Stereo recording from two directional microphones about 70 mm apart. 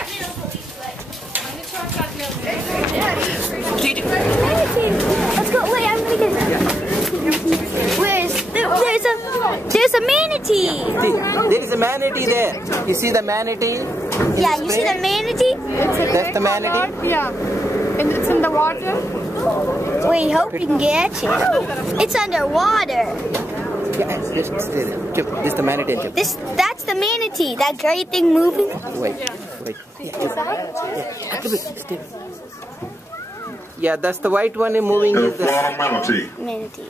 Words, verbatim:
Let's go. Wait, I'm gonna get it. Where's there, there's a there's a manatee. There is a manatee there. You see the manatee? Yeah, you see the manatee? That's the manatee? Yeah. And it's in the water. We hope you can get it. It's underwater. Yeah, this, this, this is the manatee. This, that's the manatee. That gray thing moving. Wait, wait. Yeah, yeah. Yeah, that's the white one moving. Is the manatee. Manatee.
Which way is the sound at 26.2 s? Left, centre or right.
Centre.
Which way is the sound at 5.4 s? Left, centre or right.
Centre.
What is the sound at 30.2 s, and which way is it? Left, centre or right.
Speech, left.